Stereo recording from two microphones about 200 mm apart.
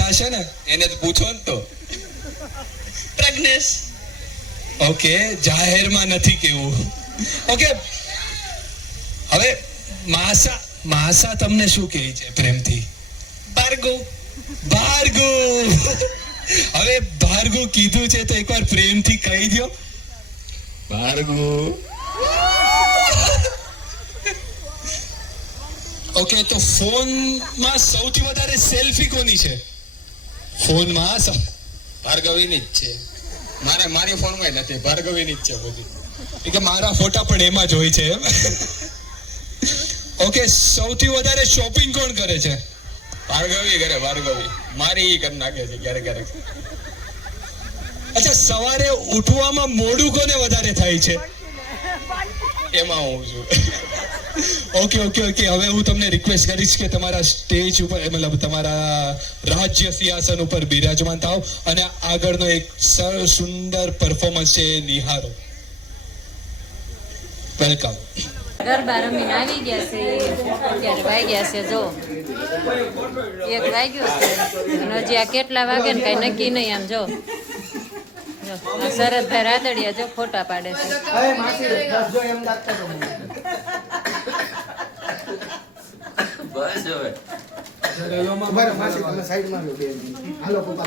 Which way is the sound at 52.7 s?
35° right (ahead or behind).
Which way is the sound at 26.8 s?
30° left (ahead or behind).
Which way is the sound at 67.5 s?
35° right (ahead or behind).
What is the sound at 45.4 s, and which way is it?
A man's voice, 30° right (ahead or behind).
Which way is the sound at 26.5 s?
50° left (ahead or behind).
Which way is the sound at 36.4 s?
10° right (ahead or behind).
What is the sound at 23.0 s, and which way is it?
Crowd, 50° right (ahead or behind).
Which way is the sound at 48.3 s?
35° right (ahead or behind).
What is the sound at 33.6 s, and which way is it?
A man's voice, 50° left (ahead or behind).